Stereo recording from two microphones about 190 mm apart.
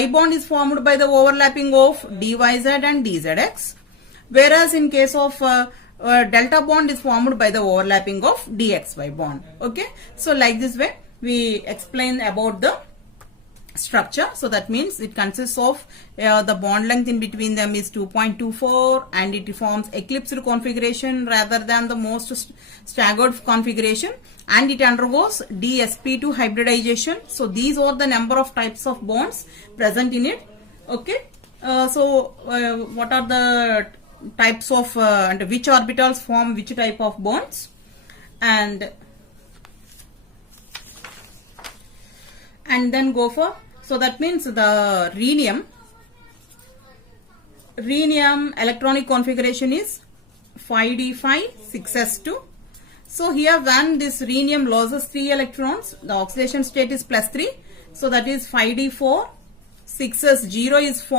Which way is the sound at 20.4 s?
60° left (ahead or behind).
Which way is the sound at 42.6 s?
55° left (ahead or behind).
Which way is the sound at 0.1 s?
60° left (ahead or behind).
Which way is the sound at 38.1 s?
60° left (ahead or behind).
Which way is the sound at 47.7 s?
55° left (ahead or behind).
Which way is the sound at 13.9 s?
60° left (ahead or behind).